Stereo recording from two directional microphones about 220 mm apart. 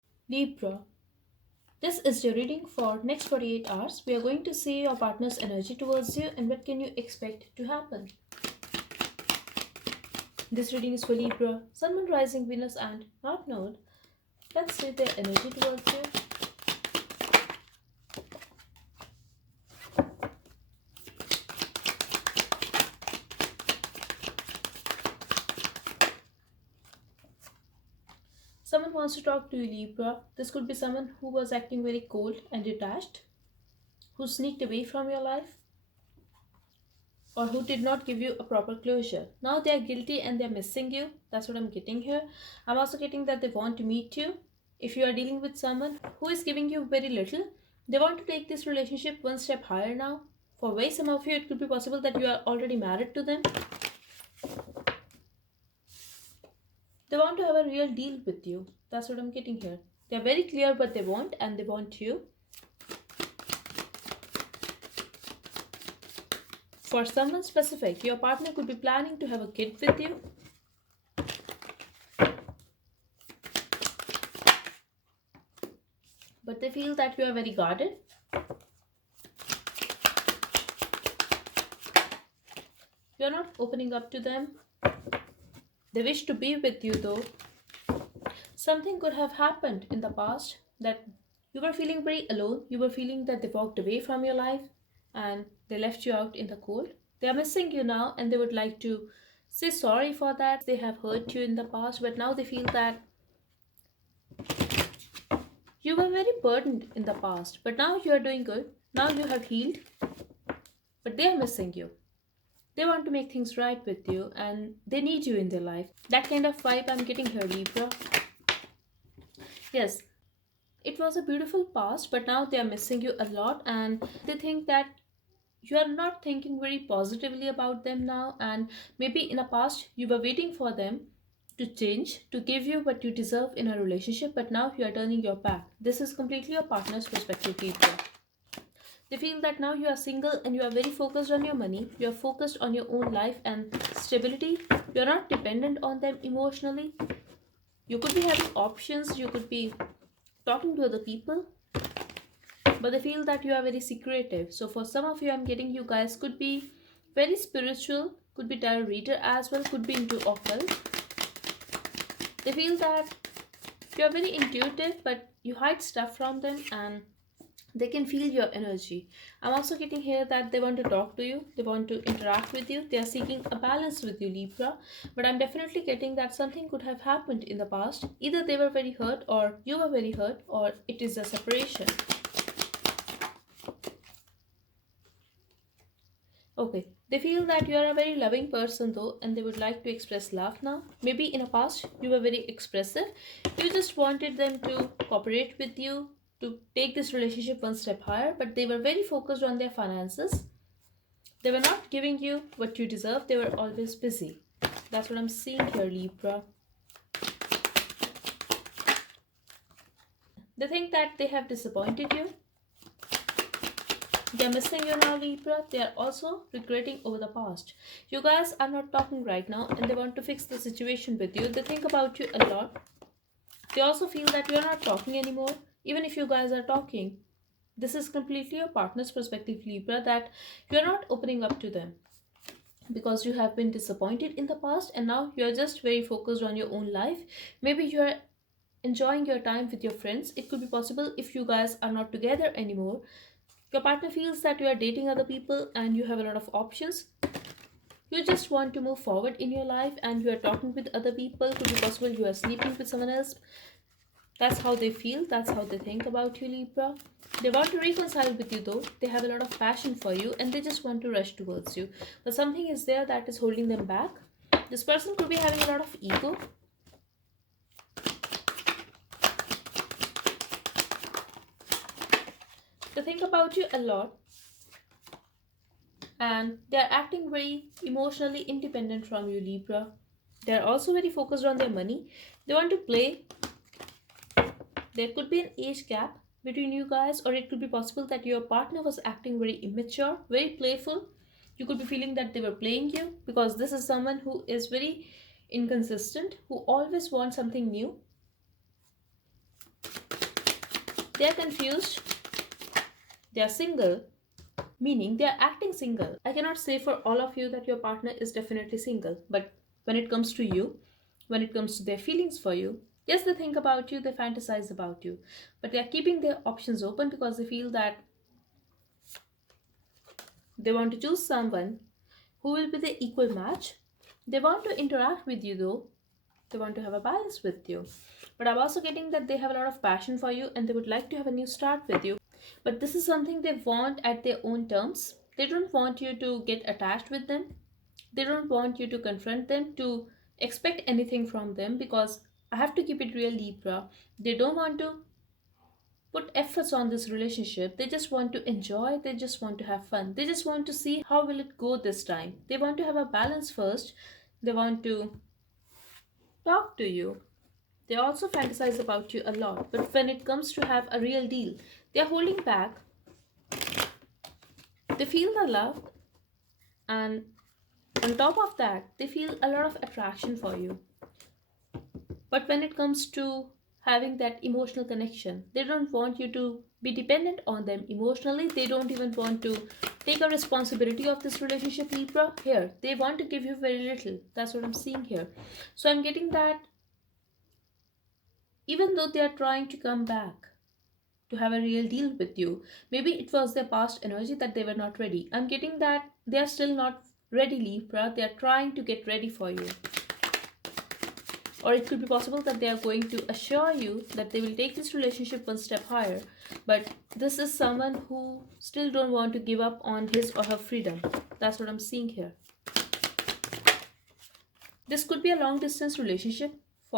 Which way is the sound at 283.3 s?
35° right (ahead or behind).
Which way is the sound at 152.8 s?
50° right (ahead or behind).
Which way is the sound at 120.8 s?
50° right (ahead or behind).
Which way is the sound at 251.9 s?
50° right (ahead or behind).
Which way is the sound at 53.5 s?
30° right (ahead or behind).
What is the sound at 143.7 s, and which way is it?
Speech, 35° right (ahead or behind).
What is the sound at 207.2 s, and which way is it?
Shuffling cards, 40° right (ahead or behind).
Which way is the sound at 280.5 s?
50° right (ahead or behind).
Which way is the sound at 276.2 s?
50° right (ahead or behind).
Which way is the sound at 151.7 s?
30° right (ahead or behind).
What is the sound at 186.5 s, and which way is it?
A woman's voice, 50° right (ahead or behind).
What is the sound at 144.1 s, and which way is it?
A woman's voice, 50° right (ahead or behind).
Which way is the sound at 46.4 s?
45° right (ahead or behind).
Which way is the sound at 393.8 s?
45° right (ahead or behind).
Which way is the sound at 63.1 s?
45° right (ahead or behind).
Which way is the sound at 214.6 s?
35° right (ahead or behind).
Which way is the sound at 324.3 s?
50° right (ahead or behind).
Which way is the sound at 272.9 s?
45° right (ahead or behind).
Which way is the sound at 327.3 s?
55° right (ahead or behind).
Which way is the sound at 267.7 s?
40° right (ahead or behind).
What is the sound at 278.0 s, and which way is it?
Speech, 50° right (ahead or behind).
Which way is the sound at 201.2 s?
45° right (ahead or behind).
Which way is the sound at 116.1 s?
50° right (ahead or behind).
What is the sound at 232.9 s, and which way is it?
Speech, 45° right (ahead or behind).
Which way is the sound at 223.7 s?
40° right (ahead or behind).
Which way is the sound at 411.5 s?
50° right (ahead or behind).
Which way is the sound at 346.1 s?
50° right (ahead or behind).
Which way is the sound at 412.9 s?
40° right (ahead or behind).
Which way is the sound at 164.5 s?
45° right (ahead or behind).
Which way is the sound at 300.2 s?
45° right (ahead or behind).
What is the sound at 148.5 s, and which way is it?
A woman's voice, 55° right (ahead or behind).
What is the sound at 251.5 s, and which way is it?
Speech, 30° right (ahead or behind).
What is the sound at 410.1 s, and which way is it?
Speech, 30° right (ahead or behind).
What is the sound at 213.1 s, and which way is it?
Shuffling cards, 35° right (ahead or behind).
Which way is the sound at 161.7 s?
40° right (ahead or behind).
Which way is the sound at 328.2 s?
55° right (ahead or behind).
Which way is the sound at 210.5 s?
45° right (ahead or behind).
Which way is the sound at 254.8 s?
50° right (ahead or behind).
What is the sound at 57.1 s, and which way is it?
A woman's voice, 45° right (ahead or behind).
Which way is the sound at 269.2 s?
35° right (ahead or behind).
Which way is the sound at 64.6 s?
40° right (ahead or behind).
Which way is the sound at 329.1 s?
50° right (ahead or behind).